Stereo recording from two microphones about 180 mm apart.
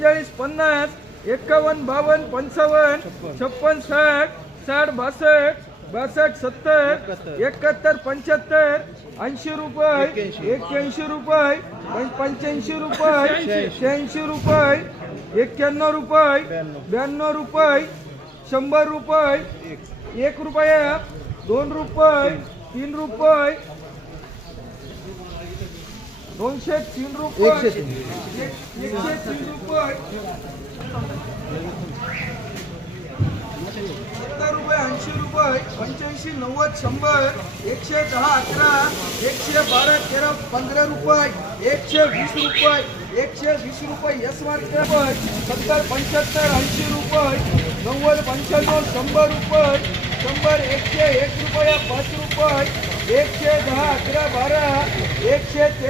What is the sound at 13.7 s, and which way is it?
Speech, 15° right (ahead or behind).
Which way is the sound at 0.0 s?
5° right (ahead or behind).